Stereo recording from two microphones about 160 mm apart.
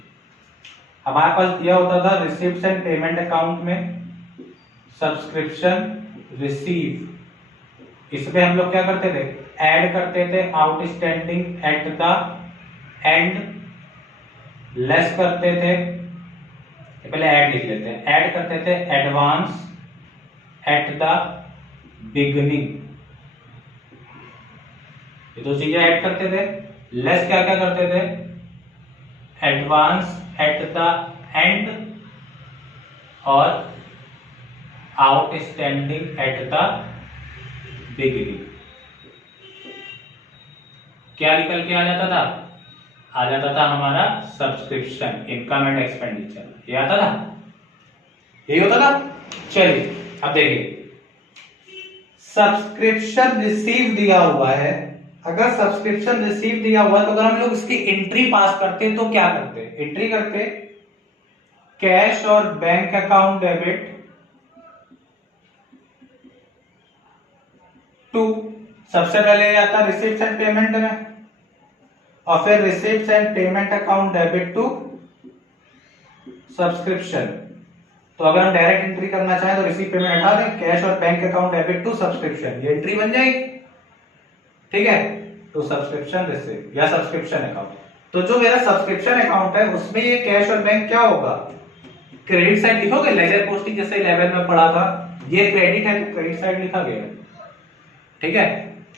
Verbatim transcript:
हमारे पास दिया होता था रिसिप्ट्स एंड पेमेंट अकाउंट में सब्सक्रिप्शन रिसीव, इसमें हम लोग क्या करते थे, ऐड करते थे outstanding at the end, less करते थे, पहले ऐड लिख लेते हैं, ऐड करते थे एडवांस एट द बिगिनिंग, ये दो चीजें ऐड करते थे। लेस क्या क्या करते थे, एडवांस एट द एंड और आउटस्टैंडिंग एट द बिगिनिंग। क्या निकल के आ जाता था, आ जाता था हमारा सब्सक्रिप्शन इनकम एंड एक्सपेंडिचर, ये आता था, यही होता था। चलिए अब देखिए, सब्सक्रिप्शन रिसीव दिया हुआ है, अगर सब्सक्रिप्शन रिसीव दिया हुआ है तो अगर हम लोग इसकी एंट्री पास करते हैं तो क्या करते हैं, एंट्री करते कैश और बैंक अकाउंट डेबिट टू, सबसे पहले आता रिसिप्ट्स एंड पेमेंट में और फिर receipts and payment account debit to subscription. तो अगर हम डायरेक्ट एंट्री करना चाहें तो रिसीव पेमेंट हटा दें, कैश और bank account debit to subscription, ये एंट्री बन जाएगी, ठीक है, टू सब्सक्रिप्शन रिसीव या सब्सक्रिप्शन अकाउंट। तो जो मेरा सब्सक्रिप्शन अकाउंट है उसमें ये कैश और बैंक क्या होगा, क्रेडिट साइड लिखोगे, लेजर पोस्टिंग जैसे इलेवन में पढ़ा था, ये क्रेडिट है तो क्रेडिट साइड लिखा गया, ठीक है।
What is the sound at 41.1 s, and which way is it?
A man's voice, centre (ahead or behind).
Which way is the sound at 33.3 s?
Centre (ahead or behind).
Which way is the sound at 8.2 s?
Centre (ahead or behind).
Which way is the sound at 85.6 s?
Centre (ahead or behind).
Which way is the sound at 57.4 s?
Centre (ahead or behind).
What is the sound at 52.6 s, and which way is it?
A man's voice, centre (ahead or behind).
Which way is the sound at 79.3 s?
Centre (ahead or behind).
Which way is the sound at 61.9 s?
Centre (ahead or behind).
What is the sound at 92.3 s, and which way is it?
A man's voice, centre (ahead or behind).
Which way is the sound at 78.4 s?
Centre (ahead or behind).